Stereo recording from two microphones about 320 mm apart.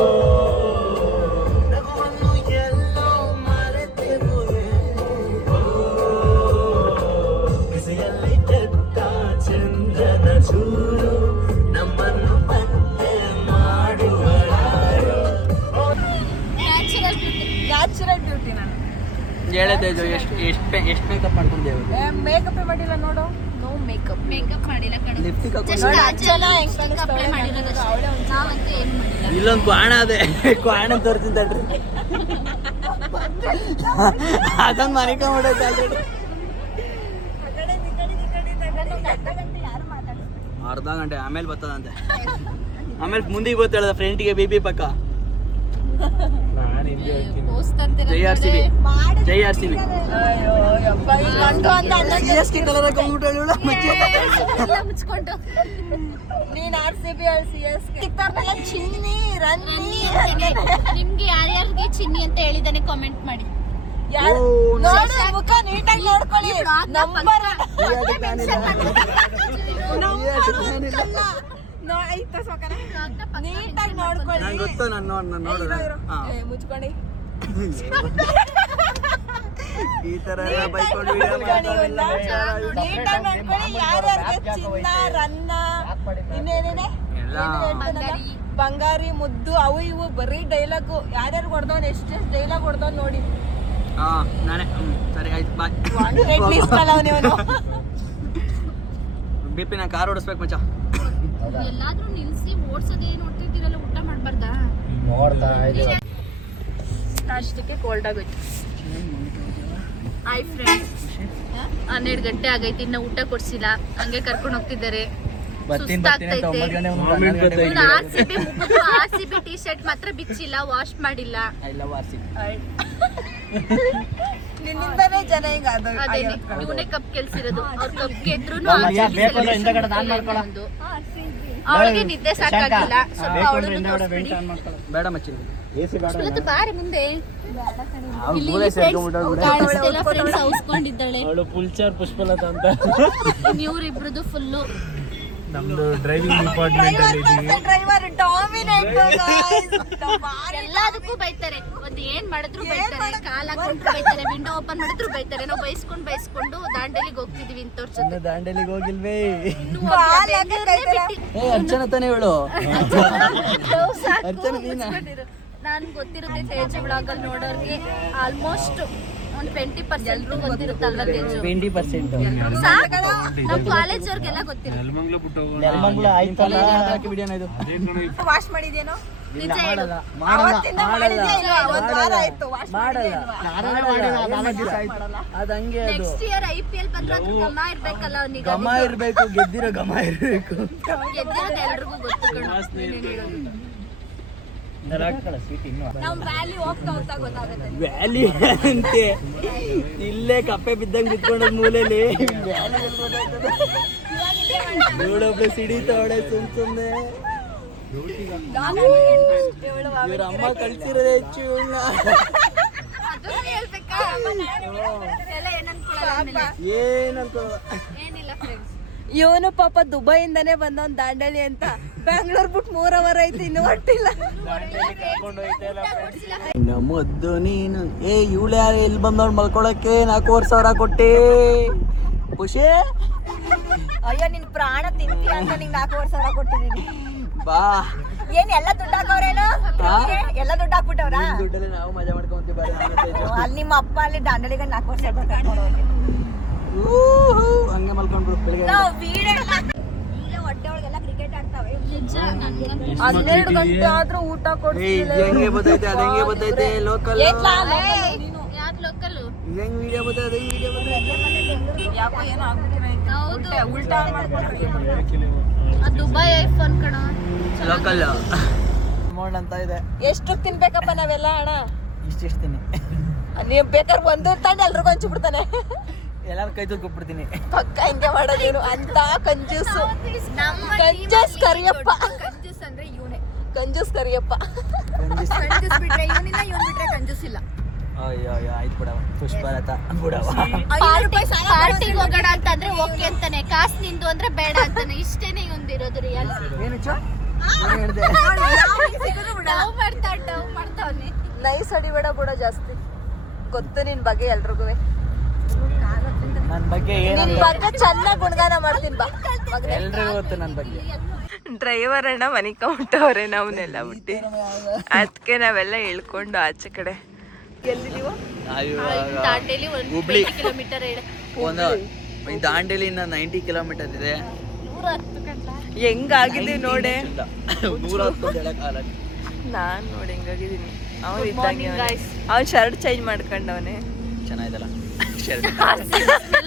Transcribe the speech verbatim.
ಹೇಳದೆ ಎಷ್ಟು ಎಷ್ಟು ಎಷ್ಟು ಮೇಕಪ್ ಮಾಡ್ಕೊಂಡೇವು ಮೇಕಪ್ ಮಾಡಿಲ್ಲ ನೋಡು ನೋ ಮೇಕಪ್ ಮೇಕಪ್ ಮಾಡಿಲ್ಲ ಕಣೋ ಲಿಪ್ಸ್ಟಿಕ್ ಹಾಕೊಂಡು ಅಚ್ಚನ ಹೆಂಗ್ ಕಾಣಿಸ್ತಾಳೆ ಮಾಡಿಲ್ಲ ಅವಳೆ ನಾವಂತೂ ಏನು ಮಾಡಿಲ್ಲ ಇಲ್ಲೊಂದು ಕ್ವಾಣ ಅದೇ ಕ್ವಾಣ ತೋರಿಸ್ತೀನಿ ತಡ್ರಿ ಅದೊಂದು ಮರಿಕ ಮಾಡೋದು ಆ ಕಡೆ ಆ ಕಡೆ ಈ ಕಡೆ ಈ ಕಡೆ ಅರ್ಧ ಗಂಟೆ ಯಾರು ಮಾತಾಡ್ತಾರೆ ಅರ್ಧ ಗಂಟೆ ಆಮೇಲೆ ಬರ್ತದಂತೆ ಆಮೇಲೆ ಮುಂದಿಗೆ ಗೊತ್ತೇಳದ ಫ್ರೆಂಡ್ಗೆ ಬಿ ಪಿ ಪಕ್ಕ ಜೈ ಆರ್ ಸಿ ಬಿ ಜೈ ಆರ್ ಸಿ ಬಿ ಮುಚ್ಕೊಂಡು ನೀನ್ R C B C S ಚಿನ್ನಿ ರನ್ನಿ ನಿಮ್ಗೆ ಯಾರ್ಯಾರಿಗೆ ಚಿನ್ನಿ ಅಂತ ಹೇಳಿದಾನೆ ಕಾಮೆಂಟ್ ಮಾಡಿ ಮುಖ ನೀಟಾಗಿ ನೋಡ್ಕೊಳ್ಳಿ ನಂಬರ್ ನೀಟಾಗಿ ನೋಡ್ಕೊಳ್ಳಿ ಗೊತ್ತು ನಾನು ನೋಡಿದ್ರೆ ಮುಚ್ಕೊಳ್ಳಿ ಈ ತರ ಬೈಕೊಂಡು ನೀಟಾಗಿ ನೋಡ್ಕೊಳ್ಳಿ ಯಾರ್ಯಾರಿಗೆ ಚಿನ್ನ ರನ್ನ ಇನ್ನೇನೇನೆ ಬಂಗಾರಿ ಮುದ್ದು ಅವು ಇವು ಬರೀ ಡೈಲಾಗು ಯಾರ್ಯಾರು ಹೊಡೆದವನ್ ಎಷ್ಟೆಷ್ಟು ಡೈಲಾಗ್ ಹೊಡೆದವ್ ನೋಡಿ ಹಾ ನಾನೇ ಸರಿ ಆಯ್ತು ಬಾಯ್ ಬಿಪಿನ ಕಾರ್ ಓಡಿಸ್ಬೇಕು ಮಚ್ಚ ಎಲ್ಲಾದ್ರೂ ನಿಲ್ಸಿ ಓಡ್ಸೋದೇ ನೋಡ್ತಿದ್ದೀರಲ್ಲ ಊಟ ಮಾಡ್ಬಾರ್ದಾ ನೋಡ್ತಾ ಇದೀವಿ ಅಷ್ಟಕ್ಕೆ ಕೋಲ್ಡ್ ಆಗೋಯ್ತು ಹಾಯ್ ಫ್ರೆಂಡ್ಸ್ ಹನ್ನೆರಡು ಗಂಟೆ ಆಗೈತಿ ಇನ್ನ ಊಟ ಕೊಡ್ಸಿಲ್ಲ ಹಂಗೆ ಕರ್ಕೊಂಡು ಹೋಗ್ತಿದ್ದಾರೆ R C B R C B T shirt ಮಾತ್ರ ಬಿಚ್ಚಿಲ್ಲ ವಾಶ್ ಮಾಡಿಲ್ಲ ನಿನ್ನಿಂದಾನೇ ಜನ ಈಗ ಇವನೇ ಕಪ್ ಕೆಲ್ಸಿರೋದು ಅವ್ರ ಕಪ್ ಗೆದ್ರು ಅವಳಿಗೆ ನಿದ್ದೆ ಸಾಕಾಗಿಲ್ಲ ಸ್ವಲ್ಪ ಬೇಡ ಮಚ್ಚಿ ಬಾರಿ ಮುಂದೆ ಹೌಸ್ಕೊಂಡಿದ್ದಾಳೆ ಪುಲ್ಚಾರ್ ಪುಷ್ಪಲತಾ ಅಂತ ಇವ್ರಿಬ್ರದ್ದು ಫುಲ್ಲು ನಮ್ದು ಡ್ರೈವಿಂಗ್ ಡಿಪಾರ್ಟ್ಮೆಂಟ್ ಅಲ್ಲಿ ಡ್ರೈವರ್ ಡಾಮಿನೇಟರ್ ಗಾಯ್ಸ್ ಎಲ್ಲದಕ್ಕೂ ಬೈತಾರೆ ಒಂದು ಏನ್ ಮಾಡಿದ್ರು ಬೈತಾರೆ ಕಾಲ್ ಹಾಕೊಂಡು ಬೈತಾರೆ ವಿಂಡೋ ಓಪನ್ ಮಾಡಿದ್ರು ಬೈತಾರೆ ನಾವು ಬೈಸ್ಕೊಂಡು ಬೈಸ್ಕೊಂಡು ದಾಂಡೇಲಿಗೆ ಹೋಗ್ತಿದೀವಿ ಇಂತವ್ರ ಜೊತೆ ದಾಂಡೇಲಿಗೆ ಹೋಗಿಲ್ವೇ ಏ ಅರ್ಚನಾ ತಾನೇ ಹೇಳು ಅರ್ಚನಾ ನೀನಾ ನಾನು ಗೊತ್ತಿರುತ್ತೆ ತೇಜ್ ವ್ಲಾಗ್ ಅಲ್ಲಿ ನೋಡೋರಿಗೆ ಆಲ್ಮೋಸ್ಟ್ ಒಂದು twenty percent ಗೊತ್ತಿರುತ್ತಲ್ವಾ Teju twenty percent ನಮ್ಮ ಕಾಲೇಜ್ ಅವ್ರಿಗೆಲ್ಲ ಗೊತ್ತಿರುತ್ತೆ ನೆಲಮಂಗಲ ಬಿಟ್ಟು ನೆಲಮಂಗಲ ಆಯ್ತಲ್ಲ ಹಾಕಿ ವಿಡಿಯೋನ ಇದು ವಾಶ್ ಮಾಡಿದೇನೋ ಅದಂಗೆ ಗಮ ಇರ್ಬೇಕು, ಗೆದ್ದಿರೋ ಗಮ ಇರ್ಬೇಕು. ವ್ಯಾಲಿ ಅಂತೆ ಇಲ್ಲೇ ಕಪ್ಪೆ ಬಿದ್ದಂಗೆ ಬಿತ್ಕೊಂಡ ಮೂಲೆಯಲ್ಲಿ ನೋಡೊಬ್ಳೆ ಸಿಡಿತಾವಳೆ ಸುಮ್ ಸುಮ್ನೆ. ಇವ್ರ ಅಮ್ಮ ಕಳ್ಸಿರೋದೇ ಹೆಚ್ಚು ಇವಳನ್ನ. ಇವನು ಪಾಪ ದುಬೈಯಿಂದಾನೇ ಬಂದವನ್ ದಾಂಡೇಲಿ ಅಂತ. ಬ್ಯಾಂಗ್ಳೂರ್ ಬಿಟ್ಟು ಮೂರ್ ಅವರ್ ಐತಿ ಇನ್ನು ಹೊಟ್ಟಿಲ್ಲ. ನಮ್ಮದ್ದು ನೀನು ಏ ಇವಳು ಯಾರು ಎಲ್ಲಿ ಬಂದವ್ರು ಮಲ್ಕೊಳಕ್ಕೆ ನಾಲ್ಕೂವರೆ ಸಾವಿರ ಕೊಟ್ಟಿ ಖುಷಿ. ಅಯ್ಯೋ ನಿನ್ ಪ್ರಾಣ ತಿಂತೀಯ ಅಂತ ನಿಂಗೆ ನಾಲ್ಕೂವರೆ ಸಾವಿರ ಕೊಟ್ಟಿದ್ದೀನಿ. ಬಾ ಏನ್ ಎಲ್ಲ ದುಡ್ಡು ಹಾಕವ್ರೇನು? ಎಲ್ಲ ದುಡ್ಡು ಹಾಕ್ಬಿಟ್ಟವ್ರ? ದುಡ್ಡಲ್ಲಿ ನಾವು ಮಜಾ ಮಾಡ್ಕೊಂತೀವಿ. ಅಲ್ಲಿ ನಿಮ್ಮ ಅಪ್ಪ ಅಲ್ಲಿ ದಾಂಡೇಲಿಗೆ ನಾಲ್ಕೂವರೆ ಸಾವಿರ ಹಂಗೆ ಮಲ್ಕೊಂಡ್ರು. ಹೊಟ್ಟೆ ಒಳಗೆಲ್ಲ ಕ್ರಿಕೆಟ್ ಆಡ್ತಾವೆ. ಹನ್ನೆರಡು ಗಂಟೆ ಆದ್ರೂ ಊಟ ಕೊಡ್ತೀವಿ. ಹೆಂಗೆ ಬರ್ತೈತೆ ಅದಂಗೆ ಬರ್ತೈತೆ. ಲೋಕಲ್ ಲೋಕಲ್ ಹೆಂಗ್ ವಿಡಿಯೋ ಬರ್ತೈತೆ ಅದಂಗೆ ವಿಡಿಯೋ ಬರ್ತೈತೆ. ಯಾಕೋ ಏನೋ ಆಗ್ಬಿಟ್ಟಿರ ಉಲ್ಟಾ ಮಾಡ್ಕೊಂಡ್ರೆ. ದುಬೈ ಐಫೋನ್ ಕಣ ಲೋಕಲ್ ಅಮೌಂಟ್ ಅಂತ ಇದೆ. ಎಷ್ಟು ತಿನ್ಬೇಕಪ್ಪ ನಾವೆಲ್ಲ ಅಣ್ಣ? ಇಷ್ಟೆಷ್ಟು ತಿನ್ನಿ. ನೀವು ಬೇಕಾದ್ರೆ ಒಂದು ತಂಡ ಎಲ್ರಿಗೂ ಹಂಚಿ ಬಿಡ್ತಾನೆ. ಎಲ್ಲಾರು ಕೈ ತೂಕೊಬಿಡ್ತೀನಿ. ಪಕ್ಕ ಹಿಂಗೆ ಮಾಡೋದೇನು ಅಂತ ಕಂಜೂಸು. ಕಂಜೂಸ್ ಕರಿಯಪ್ಪ. ಕಂಜೂಸ್ ಅಂದ್ರೆ ಇವನೇ ಕಂಜೂಸ್ ಕರಿಯಪ್ಪ. ಕಂಜೂಸ್ ಬಿಟ್ರೆ ಇವನಿಲ್ಲ, ಇವನ್ ಬಿಟ್ರೆ ಕಂಜೂಸ್ ಇಲ್ಲ. ಅಯ್ಯೋ ಆಯ್ತು ಬಿಡವ ಪುಷ್ಪಲತಾ ಬಿಡವ. ಪಾರ್ಟಿಗೆ ಹೋಗೋಣ ಅಂತಂದ್ರೆ ಓಕೆ ಅಂತಾನೆ, ಕಾಸು ನಿಂದು ಅಂದ್ರೆ ಬೇಡ ಅಂತಾನೆ. ಇಷ್ಟೇನೆ ಇವಂದಿರೋದು ರಿಯಲ್. ನೈಸ್ ಅಡಿಬೇಡ ಬಿಡ ಜಾಸ್ತಿ. ಗೊತ್ತು ನಿನ್ ಬಗ್ಗೆ ಎಲ್ರಿಗೂ. ನನ್ ಬಗ್ಗೆ ನಿನ್ ಬಗ್ಗೆ ಚೆನ್ನಾಗಿ ಗುಣಗಾನ ಮಾಡ್ತೀನಿ ಬಾ. ಎಲ್ರಿಗೂ ಗೊತ್ತು ನನ್ ಬಗ್ಗೆ. ಡ್ರೈವರ್ ಅಣ್ಣ ಮನಿಕೊಂಬಿಟ್ಟವ್ರೆ ನಾವನ್ನೆಲ್ಲ ಬಿಟ್ಟು. ಅದಕ್ಕೆ ನಾವೆಲ್ಲ ಇಳ್ಕೊಂಡು ಆಚೆ ಕಡೆ Dandeli Hubli kilometre ದಾಂಡೇಲಿಂದ ninety kilometre ಇದೆ. ಹೆಂಗಾಗಿದ್ದೀವಿ ನೋಡೆ. ನಾನ್ ನೋಡಿ ಹೆಂಗಾಗಿದ್ದೀನಿ. ಅವನು ಇದ್ದಂಗೆ ಅವ್ನು ಶರ್ಟ್ ಚೇಂಜ್ ಮಾಡ್ಕೊಂಡವನೇ. ಚೆನ್ನಾಗಿದಲ್ಲ ಶರ್ಟ್.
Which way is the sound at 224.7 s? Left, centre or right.
Right.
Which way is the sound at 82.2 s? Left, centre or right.
Centre.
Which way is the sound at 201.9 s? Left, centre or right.
Centre.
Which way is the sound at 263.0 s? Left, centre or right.
Centre.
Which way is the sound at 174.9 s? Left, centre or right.
Left.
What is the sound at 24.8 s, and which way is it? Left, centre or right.
Speech, left.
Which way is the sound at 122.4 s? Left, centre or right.
Centre.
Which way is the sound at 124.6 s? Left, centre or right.
Centre.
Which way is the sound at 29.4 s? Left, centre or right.
Centre.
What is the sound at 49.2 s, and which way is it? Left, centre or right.
Speech, centre.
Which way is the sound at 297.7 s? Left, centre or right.
Centre.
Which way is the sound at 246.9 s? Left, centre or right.
Centre.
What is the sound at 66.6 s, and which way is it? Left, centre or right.
Speech, centre.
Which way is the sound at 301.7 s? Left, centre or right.
Centre.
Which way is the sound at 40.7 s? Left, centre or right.
Centre.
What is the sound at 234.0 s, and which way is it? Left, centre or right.
Speech, centre.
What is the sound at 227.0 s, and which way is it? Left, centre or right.
Speech, centre.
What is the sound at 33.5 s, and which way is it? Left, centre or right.
Speech, centre.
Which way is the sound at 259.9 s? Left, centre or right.
Centre.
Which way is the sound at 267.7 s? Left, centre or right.
Centre.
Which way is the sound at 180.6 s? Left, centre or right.
Centre.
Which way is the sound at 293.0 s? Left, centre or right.
Centre.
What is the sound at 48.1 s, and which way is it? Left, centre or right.
Speech, centre.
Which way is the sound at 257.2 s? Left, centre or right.
Centre.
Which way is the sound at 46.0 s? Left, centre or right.
Centre.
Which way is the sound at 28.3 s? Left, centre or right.
Centre.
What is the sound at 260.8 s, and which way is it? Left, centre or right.
Speech, right.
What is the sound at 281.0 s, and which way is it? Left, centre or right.
Speech, centre.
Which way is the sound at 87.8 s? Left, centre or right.
Centre.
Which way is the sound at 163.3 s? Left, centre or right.
Right.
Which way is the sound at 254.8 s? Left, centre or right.
Centre.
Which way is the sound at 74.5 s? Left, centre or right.
Centre.